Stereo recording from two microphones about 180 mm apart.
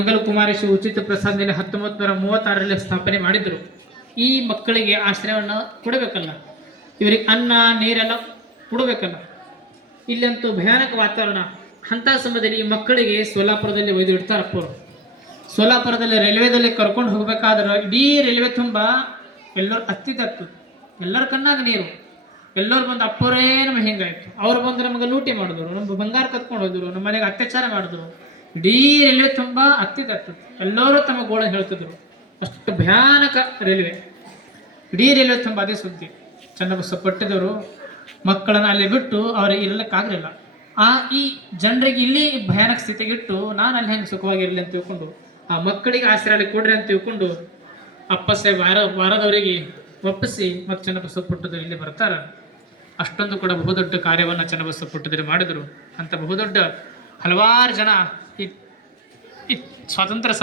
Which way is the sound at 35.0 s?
40° right (ahead or behind).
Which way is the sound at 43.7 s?
20° right (ahead or behind).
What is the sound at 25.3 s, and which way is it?
A man's voice, 45° right (ahead or behind).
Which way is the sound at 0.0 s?
40° right (ahead or behind).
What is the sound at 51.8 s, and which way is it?
A man's voice, 20° left (ahead or behind).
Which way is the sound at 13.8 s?
55° right (ahead or behind).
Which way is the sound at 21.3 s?
40° right (ahead or behind).